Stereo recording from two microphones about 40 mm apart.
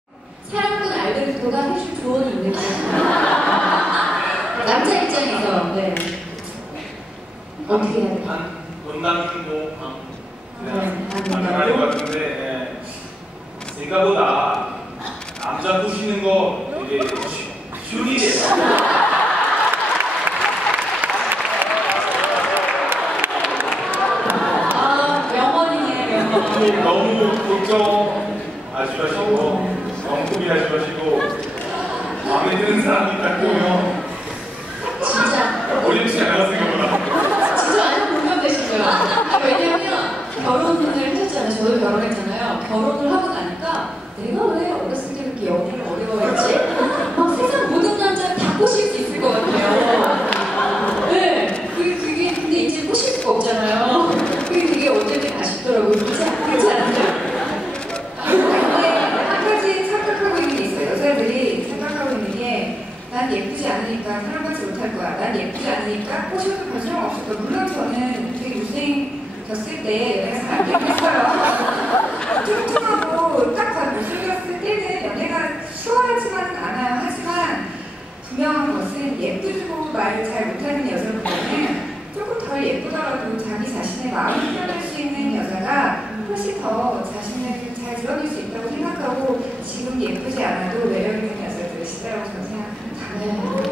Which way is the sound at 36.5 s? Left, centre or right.
Right.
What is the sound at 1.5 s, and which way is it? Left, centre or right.
A man's voice, right.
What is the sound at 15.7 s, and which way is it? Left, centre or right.
A man's voice, right.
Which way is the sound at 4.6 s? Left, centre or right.
Right.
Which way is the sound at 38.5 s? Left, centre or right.
Right.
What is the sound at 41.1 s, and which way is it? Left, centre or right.
A woman's voice, right.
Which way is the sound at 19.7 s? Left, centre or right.
Right.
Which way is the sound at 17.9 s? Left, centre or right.
Right.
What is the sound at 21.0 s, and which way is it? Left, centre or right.
Applause, right.